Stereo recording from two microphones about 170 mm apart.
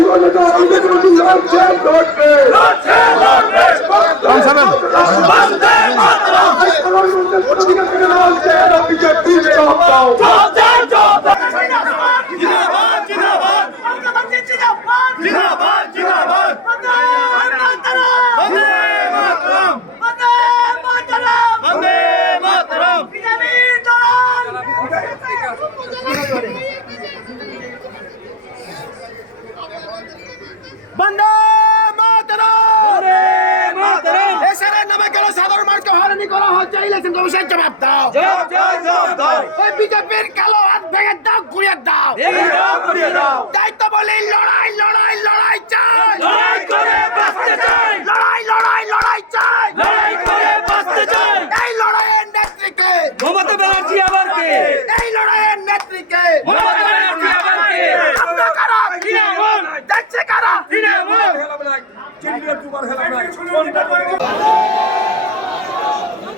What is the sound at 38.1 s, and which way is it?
Battle cry, 40° right (ahead or behind).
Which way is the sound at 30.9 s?
45° left (ahead or behind).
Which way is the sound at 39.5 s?
45° left (ahead or behind).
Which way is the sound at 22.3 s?
60° left (ahead or behind).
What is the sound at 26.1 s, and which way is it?
Chatter, 50° left (ahead or behind).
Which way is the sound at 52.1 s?
40° left (ahead or behind).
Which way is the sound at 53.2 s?
50° right (ahead or behind).